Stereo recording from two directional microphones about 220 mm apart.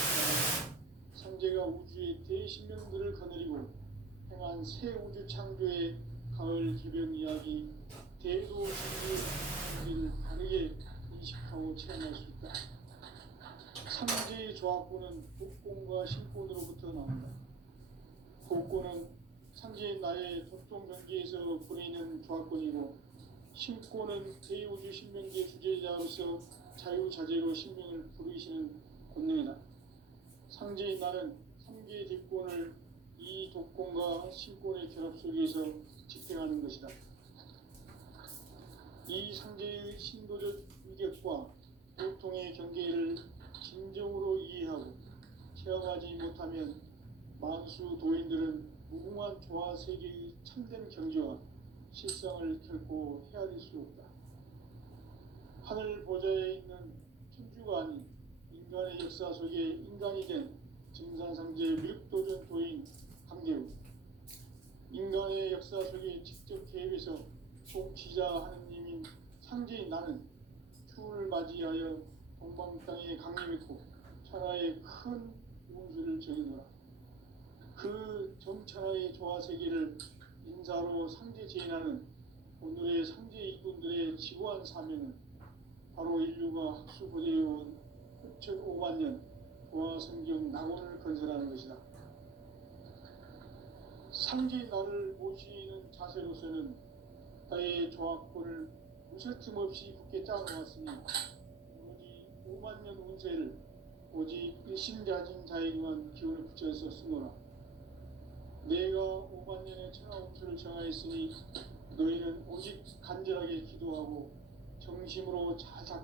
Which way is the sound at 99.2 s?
45° right (ahead or behind).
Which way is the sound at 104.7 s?
45° right (ahead or behind).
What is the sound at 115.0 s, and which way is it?
Speech, 45° right (ahead or behind).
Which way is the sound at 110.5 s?
45° right (ahead or behind).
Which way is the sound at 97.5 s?
50° right (ahead or behind).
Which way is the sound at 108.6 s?
50° right (ahead or behind).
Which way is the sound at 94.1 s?
45° right (ahead or behind).